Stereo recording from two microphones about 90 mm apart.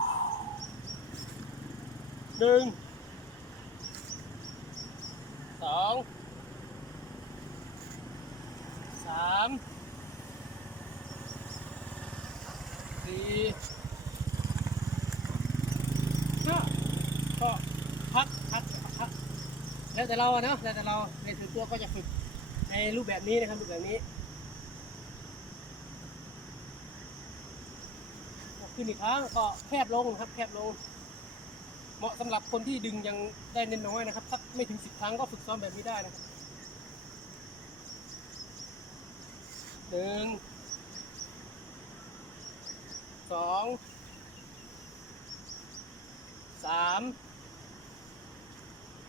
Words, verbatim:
หนึ่งสองสามสี่ห้าก็พักพักพักแล้วแต่เราเนาะแล้วแต่เราในส่วนตัวก็จะฝึกในรูปแบบนี้นะครับรูปแบบนี้ขึ้นอีกครั้งก็แคบลงครับแคบลงเหมาะสำหรับคนที่ดึงยังได้เน้นน้อยนะครับถ้าไม่ถึงสิบครั้งก็ฝึกซ้อมแบบนี้ได้นะครับหนึ่งสองสาม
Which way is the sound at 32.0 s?
70° left (ahead or behind).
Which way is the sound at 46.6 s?
70° left (ahead or behind).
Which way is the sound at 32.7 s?
70° left (ahead or behind).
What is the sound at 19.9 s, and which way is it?
Speech, 90° left.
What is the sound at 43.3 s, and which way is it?
Speech, 70° left (ahead or behind).